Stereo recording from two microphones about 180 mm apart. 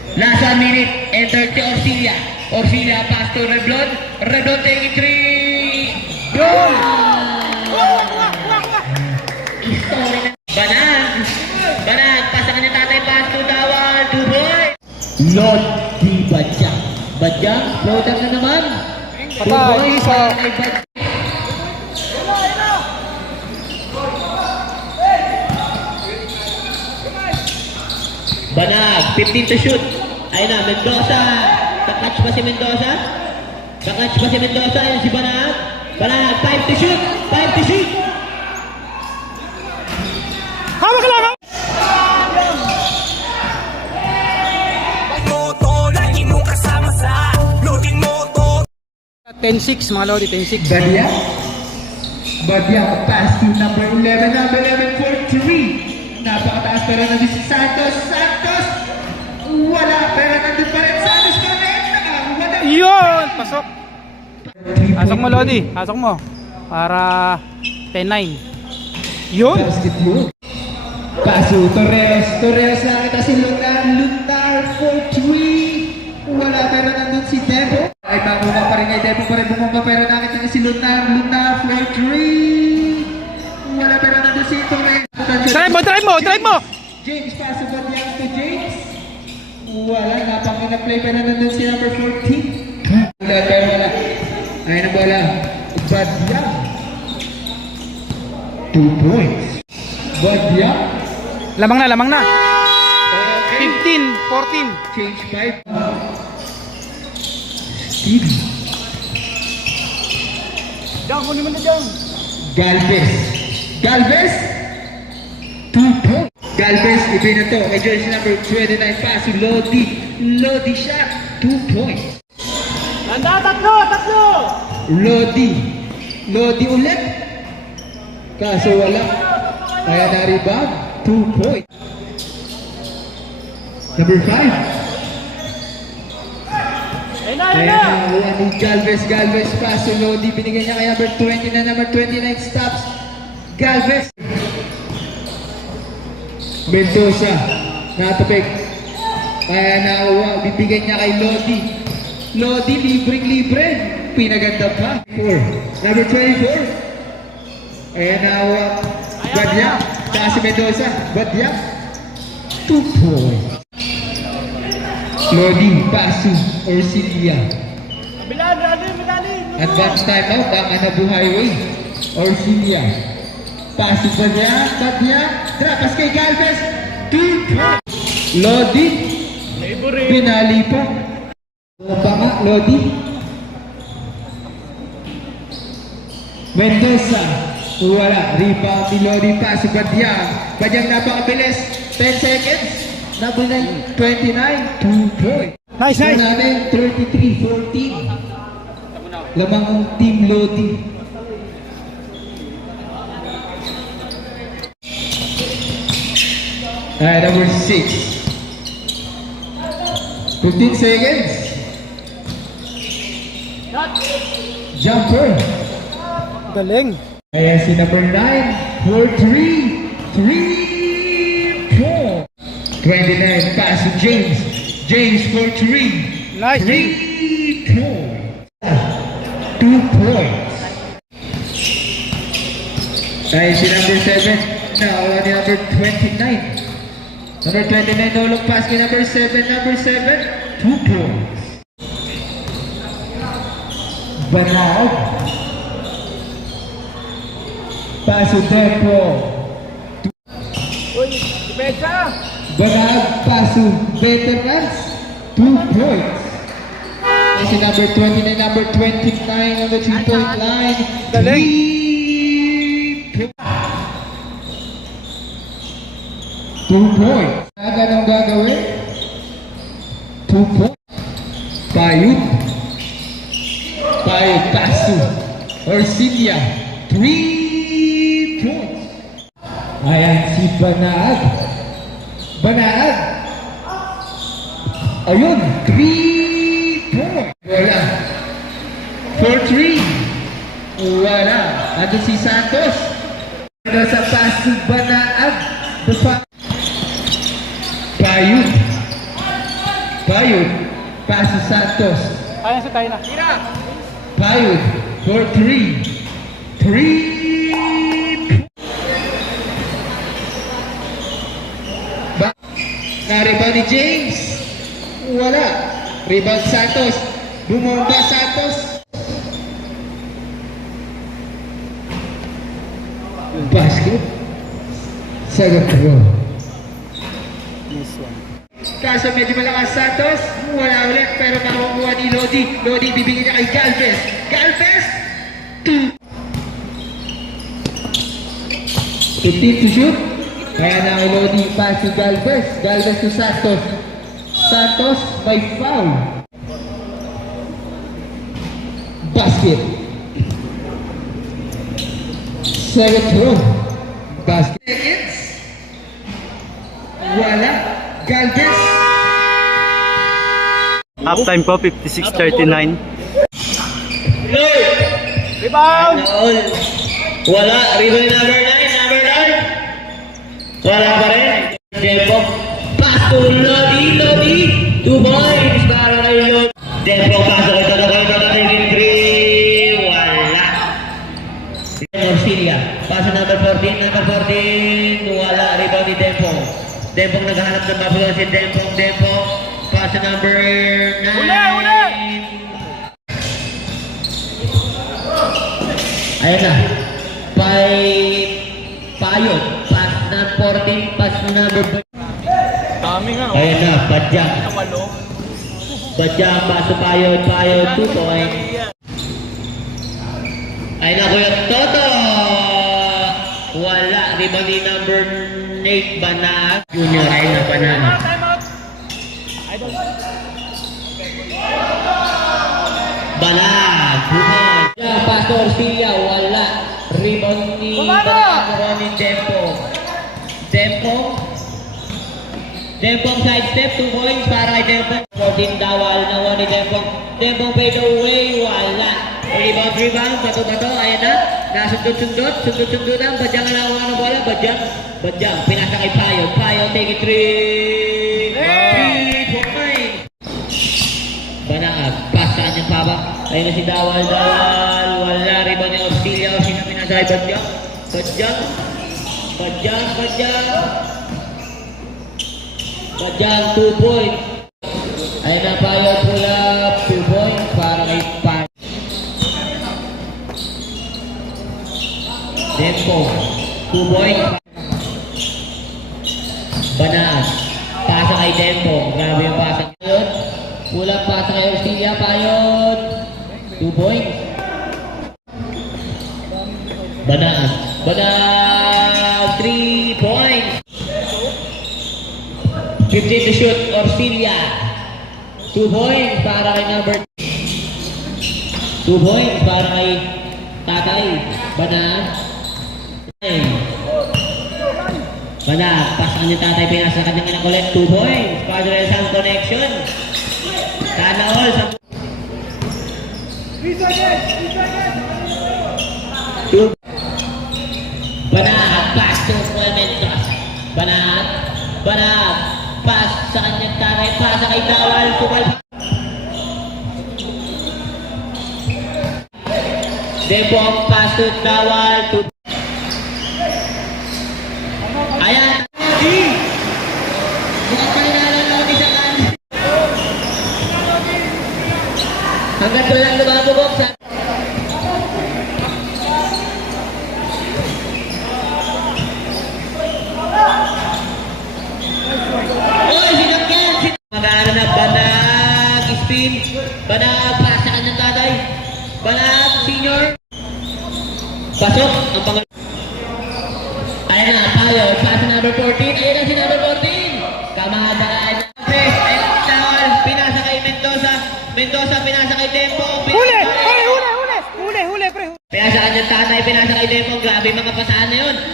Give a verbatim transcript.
Nasa minute and thirty Orsilia. Orsilia pass to Reblon. Reblon taking three. Goal! Story na. Banag. Banag. Pass sa kanya tatay. Pass to Dawal. Two boy. Lord di Badyang. Badyang. Floater na naman. Patay. Isa. Banag, fifteen to shoot. Ayun na, Mendoza. Kakatch pa si Mendoza. Kakatch pa si Mendoza. Ayun si Banag. Banag, five to shoot. five to shoot. Hawak ka lang, ha? ten six mga Lodi, ten six. Badia. Badia, pass to number eleven. Number eleven for three. Napakataas pero na si Santos. Santos! Wala, pero nandun pa rin. Santos pa rin! Wala! Yun! Pasok! Pasok mo, Lodi. Pasok mo. Para ten nine. Yun! Paso, Torres. Torres lang ito si Luntar. Luntar for three. Wala, pero nandun si Debo. Ay, bumaba pa rin kay Debo pa rin bumaba. Pero nakita niya si Luntar. Luntar for three. Wala, pero nandun si Torres. Drive mo, drive mo, drive mo! James, pass to Badyang to James. Wala, napang-na-play pa na nandun si number fourteen. Wala, pero wala. Ayun ang bola. Badyang. Two points. Badyang. Lamang na, lamang na. Okay. fifteen, fourteen. Change five. Steve. Diyan, kunin mo na dyan. Galvez. Galvez. Two points. Galvez, ibig na to. Kay jersey number twenty-nine, pass to Lodi. Lodi shot. Two points. Tanda, tatlo, tatlo. Lodi. Lodi ulit. Kaso wala. Kaya na-rebound. Two points. Number five. Kaya nakuha ni Galvez. Galvez pass to Lodi. Binigyan niya kay number twenty-nine. Number twenty-nine stops. Galvez. Mendoza, natapik. Kaya nakuha, bibigyan niya kay Lodi. Lodi, libreng-libre. Pinaganda pa. Four. Number twenty-four. Kaya nakuha. Badyang. Saka si Mendoza. Badyang. Two points. Lodi, pasu, Orsilia. Advance timeout, ang Anabu Highway. Orsilia. Pasu Badyang. Badyang. Trapas kay Galvez. Two points. Lodi. Pinali pa. Baka nga, Lodi. Mendoza. Wala. Rebound ni Lodi pa sa Badyang. Badyang napakabilis. ten seconds. Number twenty-nine. Two points. Nice, nice. Namin, thirty-three fourteen. Lamang ang team Lodi. Uh, number six. fifteen seconds. Jumper. Galing. Ayan si number nine. four three. three four. twenty-nine. Pass to James. James for three. Nice. three four. Two points. Ayan si number seven. Now, on number twenty-nine. Number twenty-nine, no look pass kay number seven. Number seven, two points. Banag. Paso Depo. Uy, depensa. Banag, paso Veterans. Two points. Kasi number twenty-nine, number twenty-nine on the three-point line. Three points. Two points. Aga nang gagawin? Two points. Payut. Payut. Pasu. Orsilia. Three points. Ayan si Banag. Banag. Ayun. Three points. Wala. For three. Wala. Lagi si Santos. Sa Pasig Banaag. Bayud. Bayud. Paso Santos. Kaya sa tayo na. Bayud. For three. Three. Ba Na-rebound ni James. Wala. Rebound Santos. Bumomba Santos. Basket. Second row. This one. Kaso medyo malakas Santos. Wala ulit pero makukuha ni Lodi. Lodi bibigyan niya kay Galvez. Galvez. Two. fifteen to shoot. Kaya na kay Lodi pass si Galvez. Galvez to Santos. Santos by foul. Basket. Second row. Basket. Seconds. Wala. Galvez. Half time po, fifty-six thirty-nine. Rebound. Wala. Rebound number nine. Number nine. Wala pa rin. Tempo. Pass to Lodi. Lodi. Two points. Para kay Lodi. Tempo. Pasok ito na kayo. Morcilia. Paso number fourteen, number fourteen. Wala. Rebound ni Dempong. Dempong naghahanap ng mabulo si Dempong. Dempong. Paso number nine. Uli! Uli! Ayan na. Pay... Payot. Pass number fourteen. Pass number... Dami nga. Ayan na. Badjang. Badjang. Paso Payot. Payot. Two points. Ay na Kuya Toto! Wala. Rebound ni number eight Banag. Junior ay na Banana. Banag. Buhay. Pastor Silla. Wala. Rebound ni Banag. Ronnie Dempo. Dempo. Dempo side step. Two points para kay Dempo. fourteen Dawal na one ni Dempo. Dempo fade away. Wala. Rebound, rebound, bato-bato, ayan na. Nasundot-sundot, sundot-sundot ang Badyang alawa ng bola. Badyang, Badyang, pinasa kay Payo. Payo, take it three. Three, point. Banaag, pasaan yung paba. Ayun na si Dawal, Dawal. Wala, rebound ni Auxilia. Auxilia, pinasa kay Badyang. Badyang, Badyang, Badyang. Badyang, two points. Ayun na, Payo, pull up, two points para kay Payo. Dempo, two points. Banag, pasa kay Dempo. Grabe yung pasa. Pulang pasa kay Auxilia. Payot, two points. Banag, Banag, three points. fifteen to shoot. Auxilia, two points para kay number two points para kay Tatay. Banag. Banag, pasakan yung Tatay Pinas sa kanyang anak ulit. Two points. Padre Sam connection. Sana all. Two. Banag, pass to Clementos. Banag, Banag, pass sa kanyang Tatay. Pass sa kay Dawal. Tumal. Dempo ang pass to Dawal. Two. Ayan, Lodi! Mukhang palinala na Lodi sa kanin. Hanggang doon lang lumabubog sa... Oy, sinakyan! Mag-aano na, Banag, spin. Banag, pass sa kanyang Tatay. Banag, senior. Pasok, ang pangal... Ayan na, tayo. Pass number fourteen. Ayan na si number fourteen. Kamahaba. Ayan na, Tawal. Pinasa kay Mendoza. Mendoza, pinasa kay Dempo. Huli! Huli! Huli! Huli! Huli! Huli! Pinasa kanyang Tatay. Pinasa kay Dempo. Grabe mga pasahan na yun.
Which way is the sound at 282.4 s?
30° left (ahead or behind).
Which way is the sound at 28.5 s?
45° left (ahead or behind).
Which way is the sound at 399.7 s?
20° left (ahead or behind).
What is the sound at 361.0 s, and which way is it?
Speech, centre (ahead or behind).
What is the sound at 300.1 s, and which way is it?
Basketball bounce, 40° left (ahead or behind).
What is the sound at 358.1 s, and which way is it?
Speech, 35° left (ahead or behind).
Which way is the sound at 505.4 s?
45° left (ahead or behind).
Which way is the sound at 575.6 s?
50° left (ahead or behind).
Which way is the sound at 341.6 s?
25° left (ahead or behind).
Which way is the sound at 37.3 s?
40° left (ahead or behind).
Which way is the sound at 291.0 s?
35° left (ahead or behind).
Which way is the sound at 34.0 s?
40° left (ahead or behind).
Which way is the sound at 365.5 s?
Centre (ahead or behind).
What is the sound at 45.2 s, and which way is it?
Music, centre (ahead or behind).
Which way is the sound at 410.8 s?
45° left (ahead or behind).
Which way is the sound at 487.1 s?
40° left (ahead or behind).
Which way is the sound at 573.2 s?
15° right (ahead or behind).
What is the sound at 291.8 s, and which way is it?
Speech, 35° left (ahead or behind).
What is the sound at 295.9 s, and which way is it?
Basketball bounce, 20° left (ahead or behind).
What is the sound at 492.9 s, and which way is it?
Speech, 35° left (ahead or behind).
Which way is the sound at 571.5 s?
40° left (ahead or behind).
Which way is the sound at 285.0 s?
30° left (ahead or behind).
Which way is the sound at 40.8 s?
15° right (ahead or behind).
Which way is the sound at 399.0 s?
25° left (ahead or behind).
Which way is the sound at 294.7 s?
25° left (ahead or behind).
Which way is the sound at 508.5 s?
40° left (ahead or behind).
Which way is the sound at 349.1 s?
35° left (ahead or behind).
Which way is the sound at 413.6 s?
35° left (ahead or behind).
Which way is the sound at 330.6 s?
35° left (ahead or behind).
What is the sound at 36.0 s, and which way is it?
Speech, 40° left (ahead or behind).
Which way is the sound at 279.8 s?
30° left (ahead or behind).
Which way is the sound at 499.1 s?
30° left (ahead or behind).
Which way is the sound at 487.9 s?
40° left (ahead or behind).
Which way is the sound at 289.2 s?
35° left (ahead or behind).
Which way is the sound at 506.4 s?
40° left (ahead or behind).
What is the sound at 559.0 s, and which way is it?
Speech, 35° left (ahead or behind).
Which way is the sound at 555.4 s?
55° left (ahead or behind).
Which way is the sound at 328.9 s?
35° left (ahead or behind).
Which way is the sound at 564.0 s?
30° left (ahead or behind).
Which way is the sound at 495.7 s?
35° left (ahead or behind).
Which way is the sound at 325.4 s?
40° left (ahead or behind).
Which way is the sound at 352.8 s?
35° left (ahead or behind).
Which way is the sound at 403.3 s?
40° left (ahead or behind).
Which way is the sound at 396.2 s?
25° left (ahead or behind).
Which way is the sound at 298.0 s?
50° left (ahead or behind).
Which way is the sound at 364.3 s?
35° left (ahead or behind).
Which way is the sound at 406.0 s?
40° left (ahead or behind).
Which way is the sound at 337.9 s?
Centre (ahead or behind).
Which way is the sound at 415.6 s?
35° left (ahead or behind).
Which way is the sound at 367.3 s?
35° left (ahead or behind).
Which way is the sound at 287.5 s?
45° left (ahead or behind).